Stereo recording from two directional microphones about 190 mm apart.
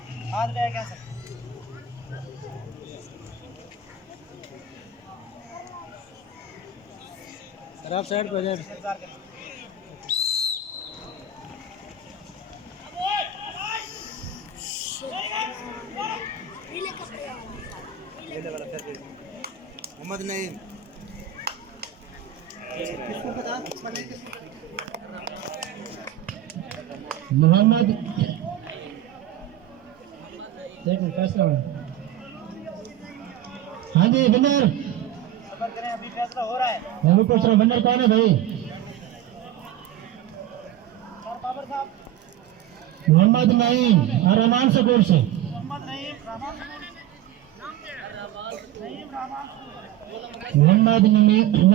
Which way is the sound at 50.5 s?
65° right (ahead or behind).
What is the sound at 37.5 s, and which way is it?
A man's voice, 65° right (ahead or behind).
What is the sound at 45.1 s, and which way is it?
A man's voice, 55° right (ahead or behind).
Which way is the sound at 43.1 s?
65° right (ahead or behind).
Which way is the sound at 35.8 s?
15° left (ahead or behind).